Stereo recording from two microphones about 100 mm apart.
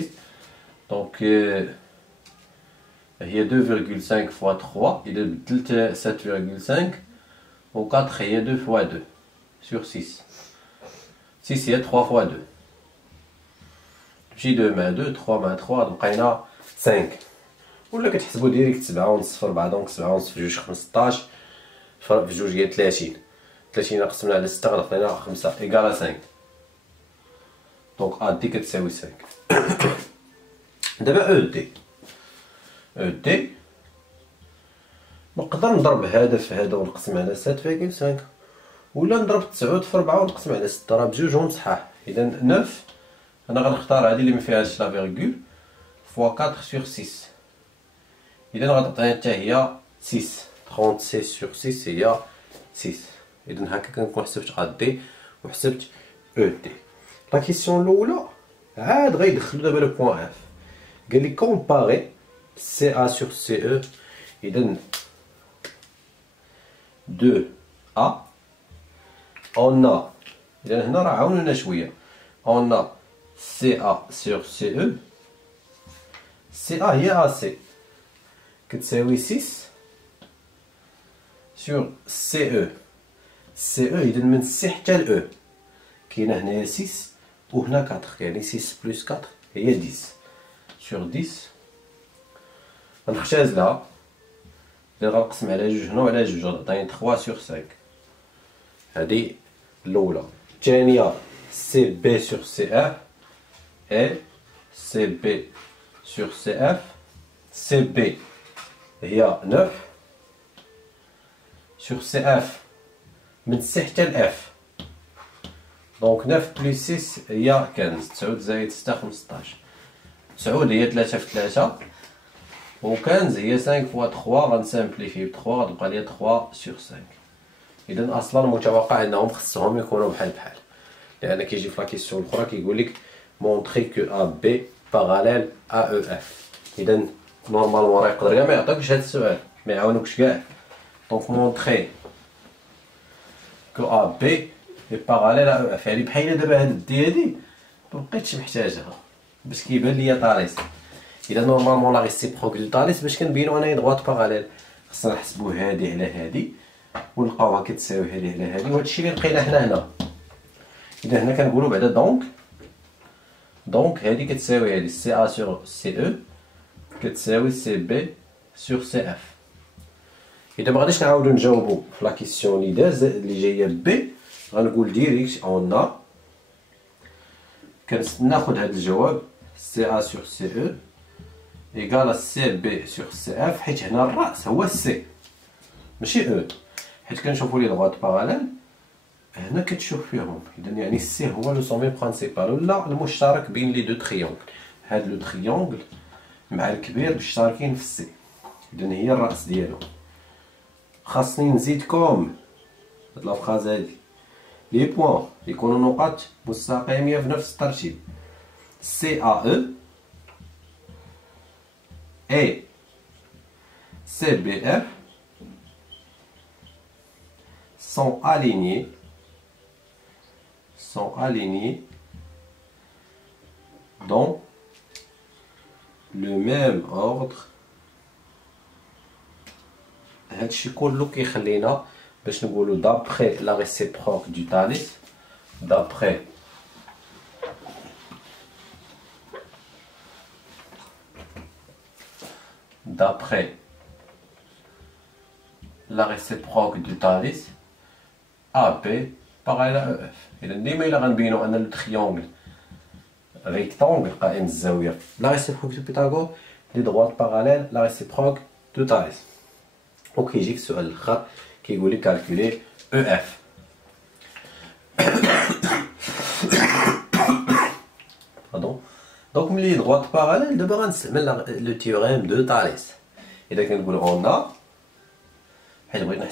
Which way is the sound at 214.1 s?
20° left (ahead or behind).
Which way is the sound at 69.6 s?
15° left (ahead or behind).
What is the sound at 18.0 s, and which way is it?
Speech, 15° left (ahead or behind).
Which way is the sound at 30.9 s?
25° left (ahead or behind).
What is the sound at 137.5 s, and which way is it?
Speech, 25° left (ahead or behind).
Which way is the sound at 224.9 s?
5° left (ahead or behind).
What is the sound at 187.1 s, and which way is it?
Speech, 15° left (ahead or behind).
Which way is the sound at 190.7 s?
20° left (ahead or behind).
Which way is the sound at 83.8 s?
20° left (ahead or behind).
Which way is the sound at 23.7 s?
15° left (ahead or behind).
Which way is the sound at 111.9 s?
5° left (ahead or behind).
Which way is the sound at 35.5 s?
5° left (ahead or behind).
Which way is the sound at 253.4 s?
10° left (ahead or behind).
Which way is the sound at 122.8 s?
Centre (ahead or behind).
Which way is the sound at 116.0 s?
15° left (ahead or behind).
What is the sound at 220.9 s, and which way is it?
Speech, 20° left (ahead or behind).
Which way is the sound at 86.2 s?
20° left (ahead or behind).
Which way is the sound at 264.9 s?
20° left (ahead or behind).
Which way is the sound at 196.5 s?
15° left (ahead or behind).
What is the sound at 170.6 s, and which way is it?
Speech, 20° left (ahead or behind).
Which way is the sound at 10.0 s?
35° right (ahead or behind).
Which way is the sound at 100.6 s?
15° left (ahead or behind).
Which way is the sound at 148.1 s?
20° left (ahead or behind).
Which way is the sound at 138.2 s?
20° left (ahead or behind).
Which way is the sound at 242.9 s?
15° left (ahead or behind).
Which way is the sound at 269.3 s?
15° left (ahead or behind).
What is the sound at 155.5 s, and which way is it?
Speech, 15° left (ahead or behind).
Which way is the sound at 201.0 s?
20° left (ahead or behind).